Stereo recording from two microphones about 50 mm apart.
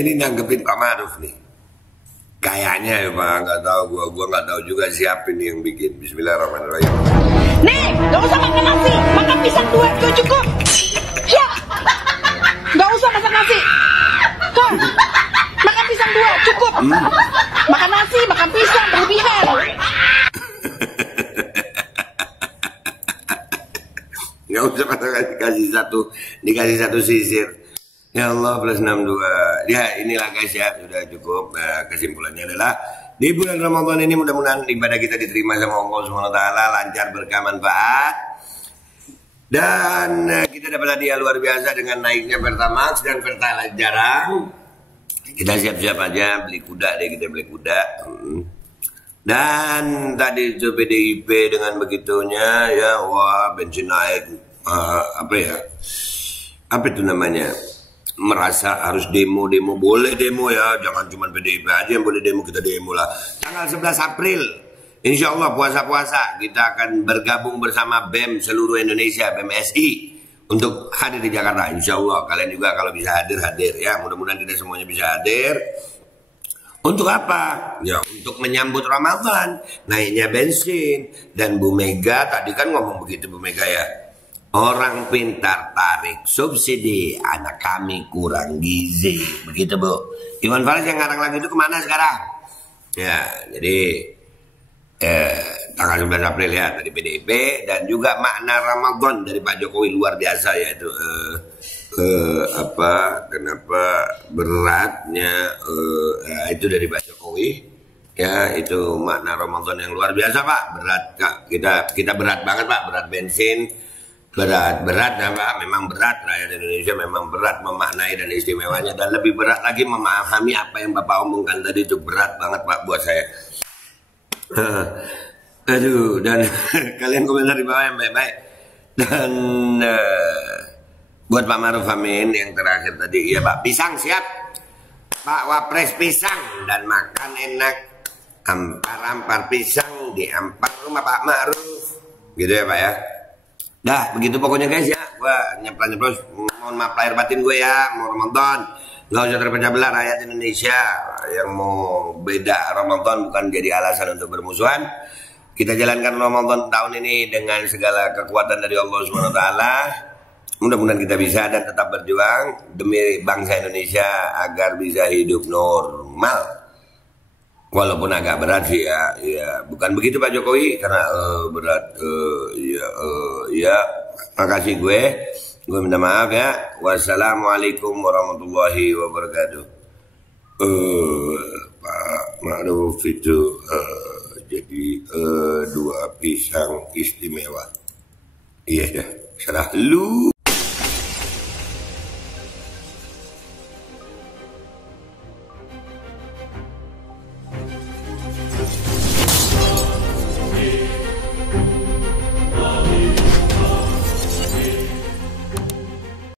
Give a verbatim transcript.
Ini nanggepin Pak Ma'ruf nih. Kayaknya ya Pak, nggak tahu gua, gua nggak tahu juga siapa ini yang bikin. Bismillahirrahmanirrahim. Nih, nggak usah makan nasi, makan pisang dua juga cukup. Ya, nggak usah masak nasi. Kau, makan pisang dua cukup. Hmm? Makan nasi, makan pisang berlebihan. Nggak usah kasih kasih satu, dikasih satu sisir. Ya Allah plus enam puluh dua. Ya inilah guys ya, sudah cukup. Nah, kesimpulannya adalah di bulan Ramadan ini mudah-mudahan ibadah kita diterima sama Allah Subhanahu wa taala, lancar, berkah, manfaat. Dan uh, kita dapat hadiah luar biasa dengan naiknya Pertamax dan Pertalite jarang. Kita siap-siap aja beli kuda deh, kita beli kuda. Hmm. Dan tadi itu P D I P dengan begitunya ya, wah bensin naik. Uh, apa ya? Apa itu namanya? Merasa harus demo-demo, boleh demo ya, jangan cuma P D I P aja yang boleh demo, kita demo lah. Tanggal sebelas April, insya Allah puasa-puasa kita akan bergabung bersama B E M seluruh Indonesia, B E M S I untuk hadir di Jakarta. Insya Allah kalian juga kalau bisa hadir hadir ya, mudah-mudahan kita semuanya bisa hadir. Untuk apa? Ya untuk menyambut Ramadan, naiknya bensin. Dan Bu Mega tadi kan ngomong begitu Bu Mega ya. Orang pintar tarik subsidi, anak kami kurang gizi. Begitu Bu. Iwan Fals yang ngarang lagu itu kemana sekarang? Ya, jadi eh, tanggal sebelas April ya dari P D I P. Dan juga makna Ramadan dari Pak Jokowi luar biasa yaitu eh, eh, apa, kenapa beratnya eh, ya, itu dari Pak Jokowi. Ya itu makna Ramadan yang luar biasa Pak. Berat Kak, kita, kita berat banget Pak, berat bensin. Berat, berat ya Pak, memang berat. Rakyat Indonesia memang berat memaknai dan istimewanya. Dan lebih berat lagi memahami apa yang Bapak omongkan tadi, itu berat banget Pak buat saya. uh, Aduh, dan kalian komentar di bawah yang baik-baik. Dan uh, buat Pak Ma'ruf Amin yang terakhir tadi, ya Pak, pisang siap Pak Wapres, pisang dan makan enak. Ampar-ampar pisang di ampar rumah Pak Ma'ruf. Gitu ya Pak ya. Dah begitu pokoknya guys ya. Gua nyeplos-nyeplos, mohon maaf lahir batin gue ya. Mau Ramadan nggak usah terpecah belah rakyat Indonesia. Yang mau beda Ramadan bukan jadi alasan untuk bermusuhan. Kita jalankan Ramadan tahun ini dengan segala kekuatan dari Allah Subhanahu wa taala. Mudah-mudahan kita bisa dan tetap berjuang demi bangsa Indonesia agar bisa hidup normal. Walaupun agak berat sih ya, ya bukan begitu Pak Jokowi karena uh, berat, uh, ya, uh, ya, makasih gue, gue minta maaf ya. Wassalamualaikum warahmatullahi wabarakatuh. Uh, Pak Ma'ruf itu uh, jadi uh, dua pisang istimewa. Iya dah, salah lu.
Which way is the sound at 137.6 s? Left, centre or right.
Centre.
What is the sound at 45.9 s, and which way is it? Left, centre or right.
A man's voice, centre.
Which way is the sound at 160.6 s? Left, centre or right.
Centre.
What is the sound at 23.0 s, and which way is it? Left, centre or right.
Speech, centre.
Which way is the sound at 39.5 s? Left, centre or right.
Centre.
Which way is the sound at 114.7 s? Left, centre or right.
Centre.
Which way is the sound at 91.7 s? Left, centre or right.
Centre.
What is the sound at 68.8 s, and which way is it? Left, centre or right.
A man's voice, centre.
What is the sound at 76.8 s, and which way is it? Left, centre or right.
A man's voice, centre.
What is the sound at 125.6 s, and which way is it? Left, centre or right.
A man's voice, centre.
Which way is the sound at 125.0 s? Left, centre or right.
Right.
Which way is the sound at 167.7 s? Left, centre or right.
Centre.